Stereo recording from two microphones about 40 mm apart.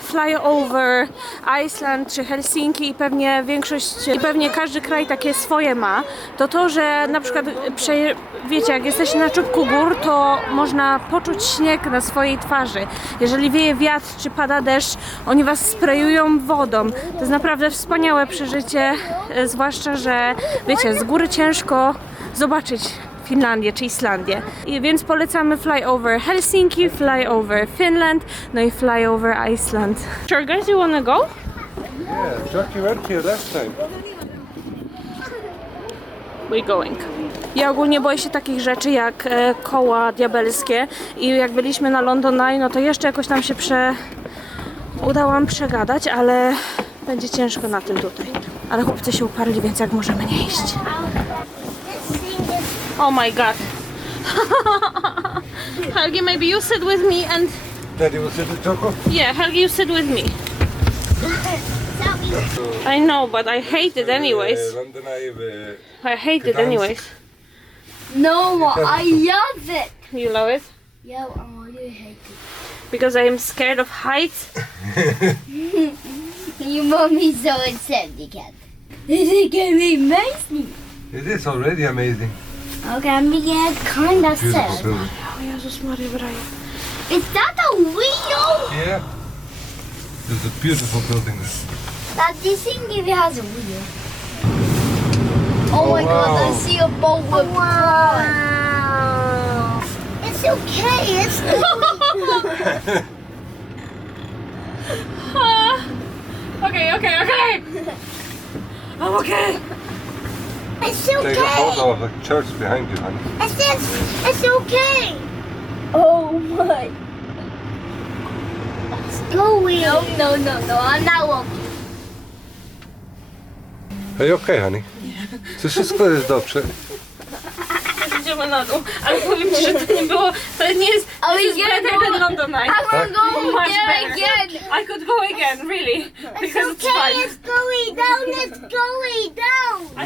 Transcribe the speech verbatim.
Flyover Iceland czy Helsinki i pewnie większość, i pewnie każdy kraj takie swoje ma, to to, że na przykład, wiecie, jak jesteście na czubku gór, to można poczuć śnieg na swojej twarzy. Jeżeli wieje wiatr czy pada deszcz, oni was sprayują wodą. To jest naprawdę wspaniałe przeżycie, zwłaszcza, że wiecie, z góry ciężko zobaczyć Finlandię czy Islandię. I więc polecamy flyover Helsinki, flyover Finland, no i flyover Iceland. Sure guys, you wanna go? Yeah, Jackie went here last time. We're going. Ja ogólnie boję się takich rzeczy jak e, koła diabelskie i jak byliśmy na London Eye, no to jeszcze jakoś nam się prze... udałam przegadać, ale będzie ciężko na tym tutaj. Ale chłopcy się uparli, więc jak możemy nie iść? Oh my god. Helgi, maybe you sit with me and... Daddy will sit with Choco? Yeah, Helgi, you sit with me. I know, but I hate it anyways. I hate it anyways. No, I love it. You love it? Yeah, I do hate it. Because I am scared of heights? Your mom is so upset because this can be amazing. It is already amazing. Okay, I'm beginning kind of sad. Is that a wheel? Yeah. It's a beautiful building there. That this thing even has a wheel. Oh, oh my wow. god, I see a boat with oh, wow. It's okay, it's Okay, okay, okay. I'm okay. It's okay. Take a photo of the church behind you, honey. It's, it's, it's okay. Oh my. Let's go, Will. No, no, no, no, I'm not walking. Are you okay, honey? To wszystko jest dobrze. Idziemy na dół, ale powiem ci, że to nie było, to nie jest, this is better than London Eye. I will go there again. I could go again, really, because it's fun. It's okay, it's going down, it's going down.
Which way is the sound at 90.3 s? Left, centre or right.
Centre.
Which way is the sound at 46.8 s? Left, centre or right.
Centre.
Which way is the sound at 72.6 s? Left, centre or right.
Centre.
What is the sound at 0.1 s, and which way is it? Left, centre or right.
A woman's voice, centre.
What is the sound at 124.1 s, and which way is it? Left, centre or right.
Speech, centre.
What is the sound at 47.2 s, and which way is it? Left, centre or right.
Speech, centre.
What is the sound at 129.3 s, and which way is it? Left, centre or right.
Speech, centre.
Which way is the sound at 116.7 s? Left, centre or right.
Centre.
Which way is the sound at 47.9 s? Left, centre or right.
Left.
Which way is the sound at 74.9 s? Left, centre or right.
Left.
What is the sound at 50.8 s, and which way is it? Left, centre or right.
Speech, centre.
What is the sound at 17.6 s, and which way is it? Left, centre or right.
A woman's voice, centre.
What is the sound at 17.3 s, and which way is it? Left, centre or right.
A woman's voice, centre.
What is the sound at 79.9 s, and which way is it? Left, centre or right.
Speech, centre.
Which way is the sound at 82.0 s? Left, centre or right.
Left.